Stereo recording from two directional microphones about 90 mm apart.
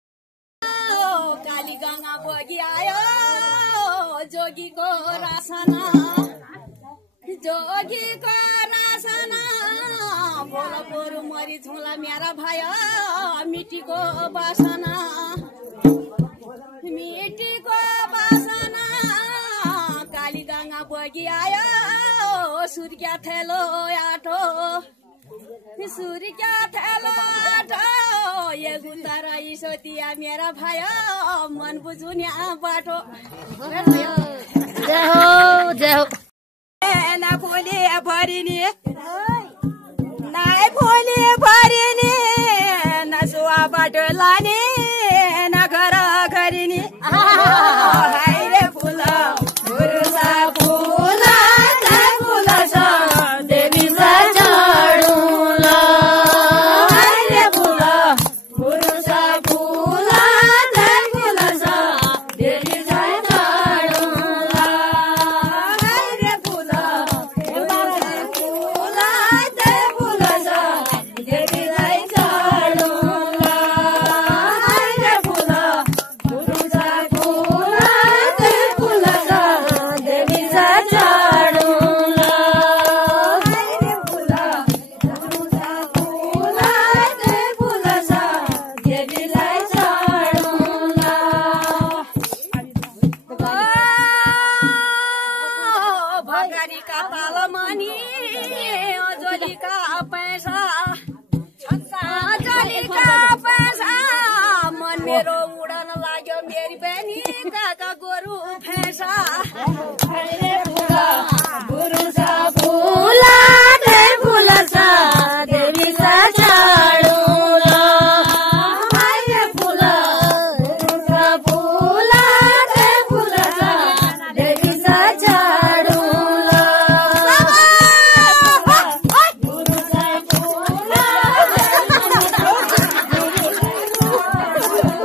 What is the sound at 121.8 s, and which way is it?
Singing, 25° right (ahead or behind).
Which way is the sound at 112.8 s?
20° right (ahead or behind).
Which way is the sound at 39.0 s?
40° right (ahead or behind).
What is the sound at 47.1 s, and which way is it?
Music, 40° right (ahead or behind).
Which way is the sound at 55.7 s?
10° right (ahead or behind).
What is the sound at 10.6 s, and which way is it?
Speech, 50° left (ahead or behind).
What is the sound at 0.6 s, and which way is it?
Child singing, 85° left.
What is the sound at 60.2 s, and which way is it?
Singing, 15° left (ahead or behind).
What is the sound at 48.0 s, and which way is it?
Music, 20° left (ahead or behind).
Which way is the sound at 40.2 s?
25° left (ahead or behind).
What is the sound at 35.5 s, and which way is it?
Speech, 5° right (ahead or behind).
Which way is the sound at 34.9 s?
25° right (ahead or behind).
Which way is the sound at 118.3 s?
85° right.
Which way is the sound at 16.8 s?
50° left (ahead or behind).